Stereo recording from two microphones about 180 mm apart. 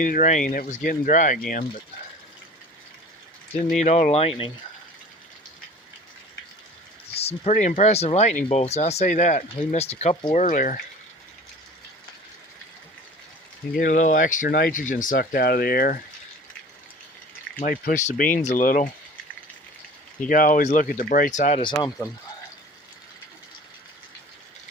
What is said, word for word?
needed rain. It was getting dry again, but didn't need all the lightning. Some pretty impressive lightning bolts, I'll say that. We missed a couple earlier. You get a little extra nitrogen sucked out of the air. Might push the beans a little. You gotta always look at the bright side of something.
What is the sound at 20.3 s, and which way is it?
Speech, 50° left (ahead or behind).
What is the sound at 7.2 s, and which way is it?
Speech, 35° left (ahead or behind).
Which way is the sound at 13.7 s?
45° left (ahead or behind).